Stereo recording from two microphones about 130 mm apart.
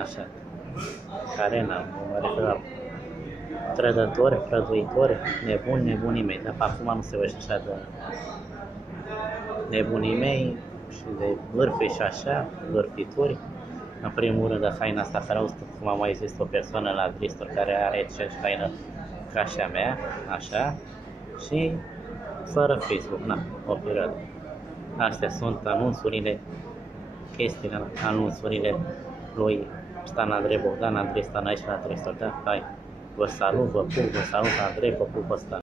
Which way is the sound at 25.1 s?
5° right (ahead or behind).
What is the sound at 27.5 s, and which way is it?
Speech, centre (ahead or behind).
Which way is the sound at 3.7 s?
Centre (ahead or behind).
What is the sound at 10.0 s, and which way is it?
Speech, 55° left (ahead or behind).